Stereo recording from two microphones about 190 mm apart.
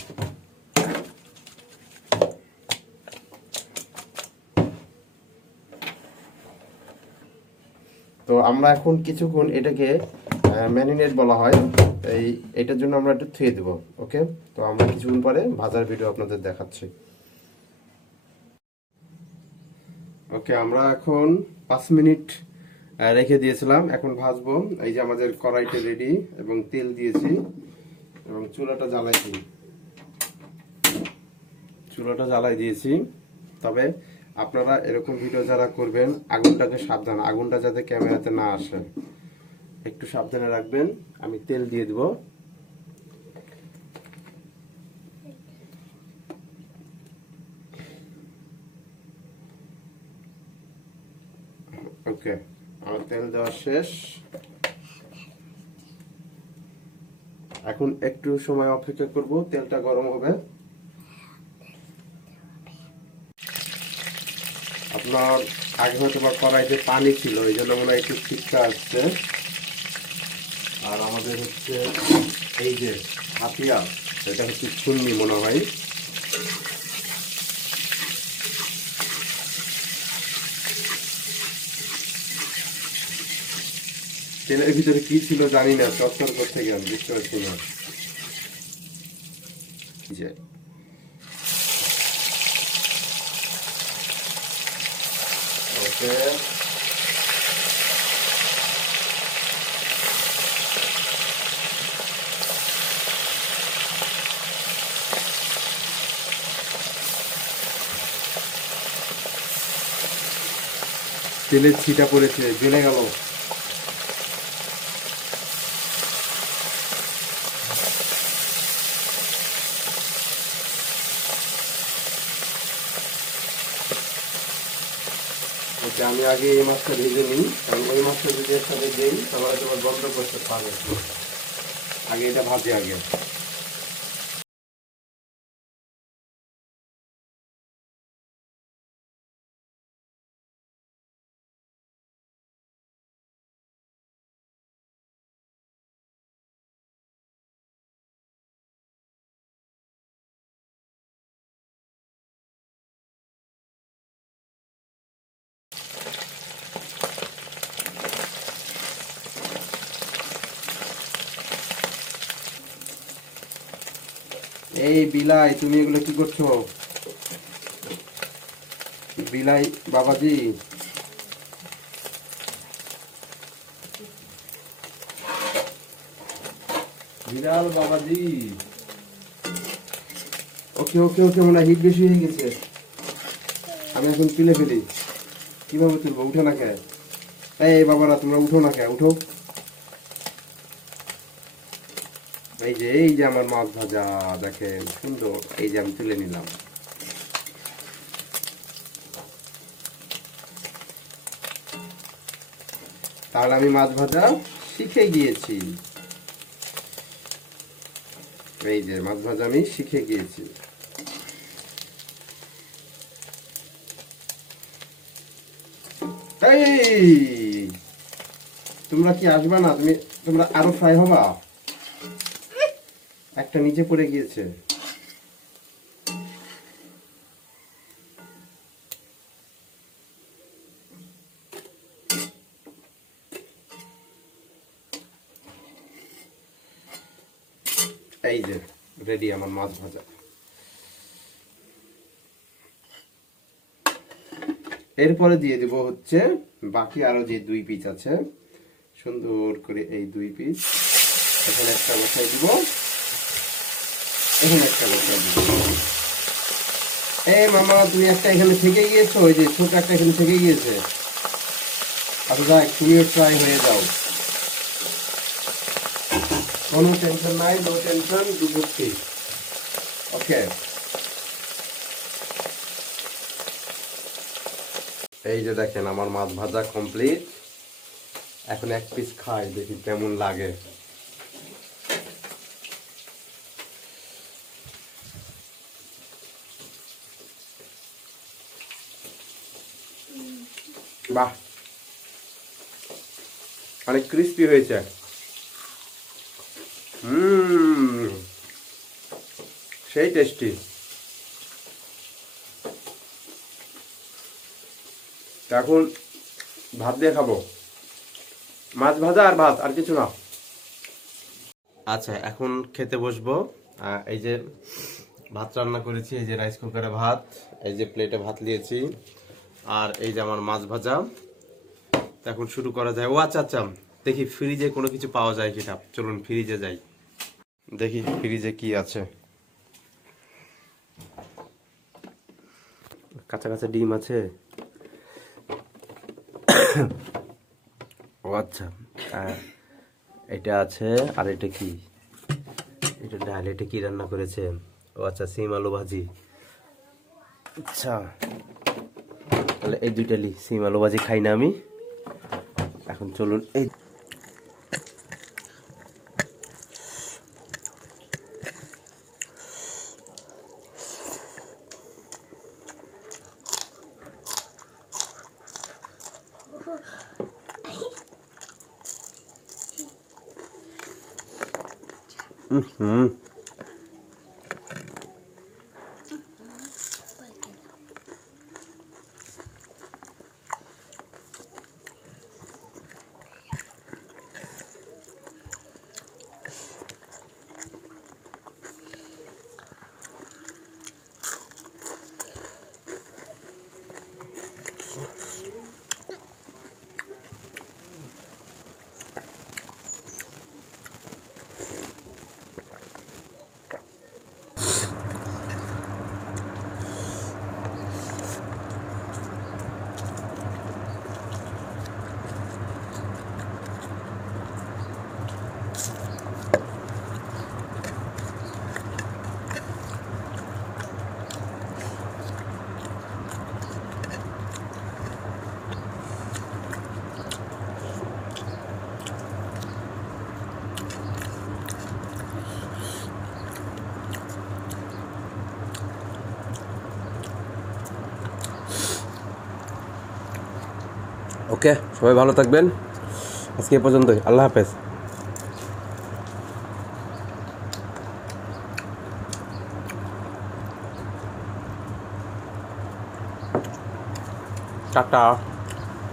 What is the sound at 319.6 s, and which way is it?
Speech, 10° right (ahead or behind).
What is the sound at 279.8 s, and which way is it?
Speech, 5° right (ahead or behind).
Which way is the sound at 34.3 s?
65° left (ahead or behind).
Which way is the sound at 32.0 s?
40° left (ahead or behind).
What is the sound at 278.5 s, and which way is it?
Speech, centre (ahead or behind).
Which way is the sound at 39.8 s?
55° left (ahead or behind).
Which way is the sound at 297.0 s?
5° left (ahead or behind).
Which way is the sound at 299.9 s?
Centre (ahead or behind).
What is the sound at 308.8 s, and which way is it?
Speech, centre (ahead or behind).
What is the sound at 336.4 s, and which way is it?
Cough, 10° right (ahead or behind).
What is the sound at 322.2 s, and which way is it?
A man's voice, 5° right (ahead or behind).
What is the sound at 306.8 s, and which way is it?
Speech, centre (ahead or behind).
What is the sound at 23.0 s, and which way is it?
Speech, 55° left (ahead or behind).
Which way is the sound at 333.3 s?
15° right (ahead or behind).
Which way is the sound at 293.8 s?
Centre (ahead or behind).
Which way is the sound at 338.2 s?
5° right (ahead or behind).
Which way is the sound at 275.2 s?
5° right (ahead or behind).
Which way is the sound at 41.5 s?
15° left (ahead or behind).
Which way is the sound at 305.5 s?
Centre (ahead or behind).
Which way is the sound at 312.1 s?
Centre (ahead or behind).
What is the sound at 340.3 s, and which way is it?
A man's voice, 5° right (ahead or behind).